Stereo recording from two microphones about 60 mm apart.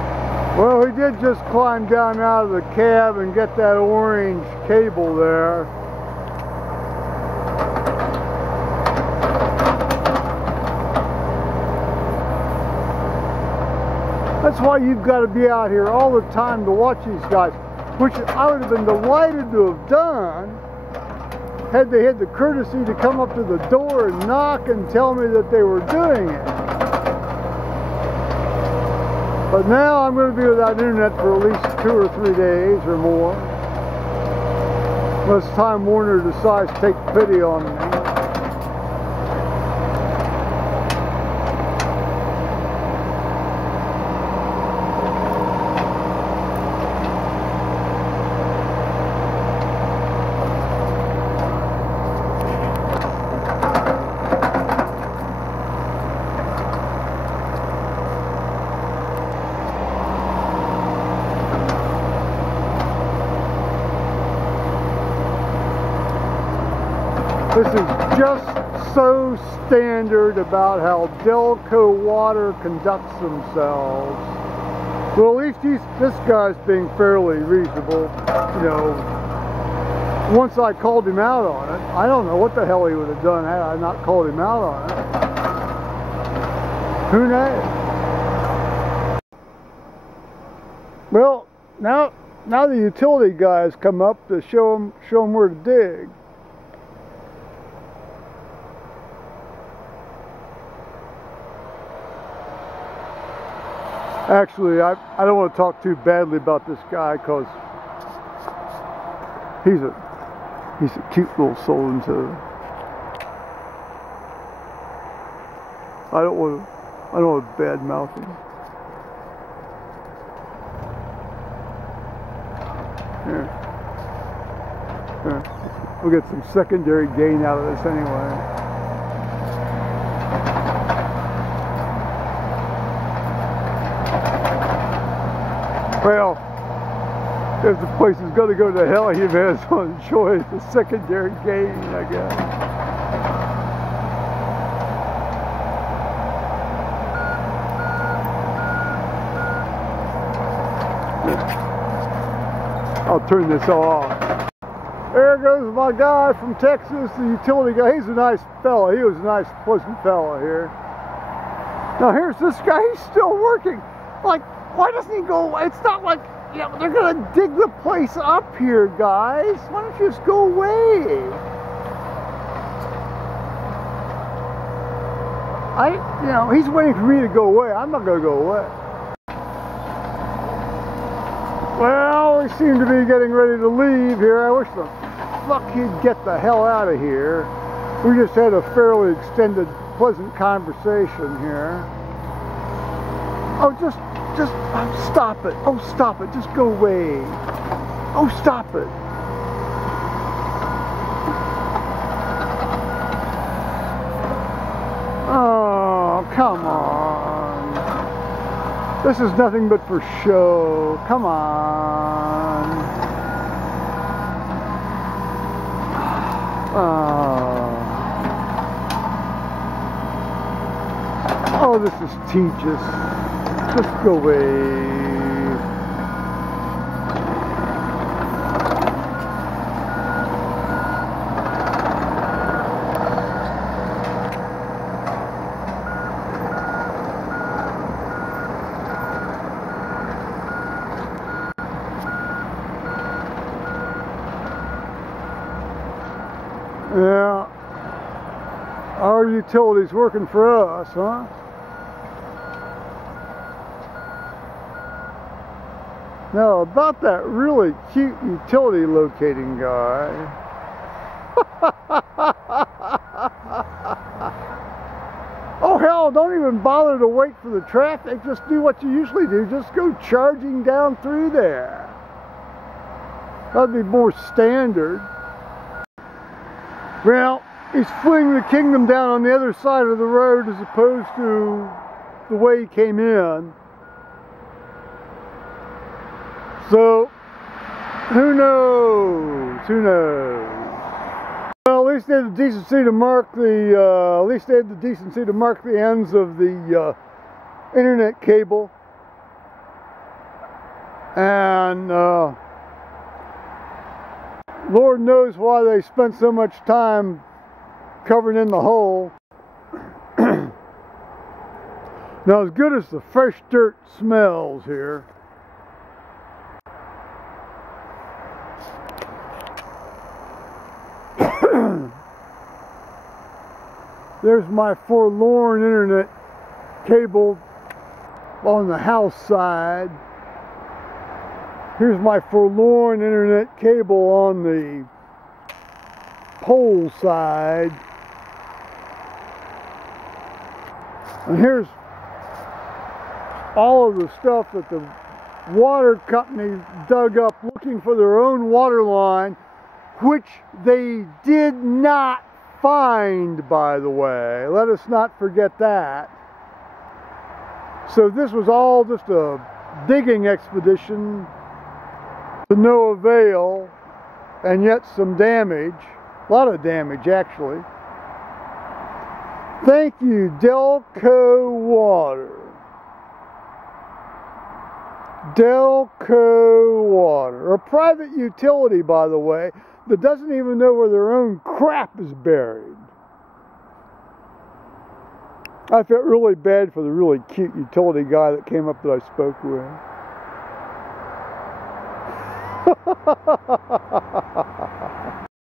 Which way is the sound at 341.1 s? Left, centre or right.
Centre.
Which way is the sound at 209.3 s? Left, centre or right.
Centre.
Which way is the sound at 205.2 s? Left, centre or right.
Centre.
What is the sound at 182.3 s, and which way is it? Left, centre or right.
Speech, centre.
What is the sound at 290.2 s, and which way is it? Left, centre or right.
Speech, left.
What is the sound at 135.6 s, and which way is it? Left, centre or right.
Vehicle, left.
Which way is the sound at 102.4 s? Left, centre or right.
Centre.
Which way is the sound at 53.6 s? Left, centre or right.
Centre.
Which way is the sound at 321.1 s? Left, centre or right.
Centre.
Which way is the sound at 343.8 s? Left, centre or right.
Left.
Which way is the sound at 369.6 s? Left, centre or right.
Centre.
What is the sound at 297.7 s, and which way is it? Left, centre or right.
Speech, centre.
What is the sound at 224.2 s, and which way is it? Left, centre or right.
Speech, centre.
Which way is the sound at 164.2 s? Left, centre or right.
Centre.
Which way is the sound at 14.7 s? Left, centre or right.
Centre.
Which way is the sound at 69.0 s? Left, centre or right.
Centre.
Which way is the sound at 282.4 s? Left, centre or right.
Centre.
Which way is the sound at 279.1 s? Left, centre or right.
Centre.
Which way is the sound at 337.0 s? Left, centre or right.
Centre.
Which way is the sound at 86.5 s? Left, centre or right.
Centre.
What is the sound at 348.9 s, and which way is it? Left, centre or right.
Speech, centre.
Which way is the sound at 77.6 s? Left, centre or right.
Centre.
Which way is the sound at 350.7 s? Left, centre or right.
Centre.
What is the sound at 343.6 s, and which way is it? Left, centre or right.
Speech, centre.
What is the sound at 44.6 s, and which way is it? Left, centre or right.
Microwave oven, right.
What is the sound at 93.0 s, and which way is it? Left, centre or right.
Speech, centre.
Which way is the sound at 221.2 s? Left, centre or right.
Centre.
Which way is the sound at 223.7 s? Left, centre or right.
Centre.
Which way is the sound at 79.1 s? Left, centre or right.
Centre.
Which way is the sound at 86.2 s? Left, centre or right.
Centre.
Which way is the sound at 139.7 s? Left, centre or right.
Centre.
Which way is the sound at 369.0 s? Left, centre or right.
Left.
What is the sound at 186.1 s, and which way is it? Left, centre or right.
Speech, centre.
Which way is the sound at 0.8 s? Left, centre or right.
Centre.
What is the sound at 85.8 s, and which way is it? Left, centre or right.
Vehicle, centre.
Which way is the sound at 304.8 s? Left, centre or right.
Centre.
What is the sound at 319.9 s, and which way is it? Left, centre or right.
Vehicle, centre.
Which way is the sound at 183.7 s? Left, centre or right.
Centre.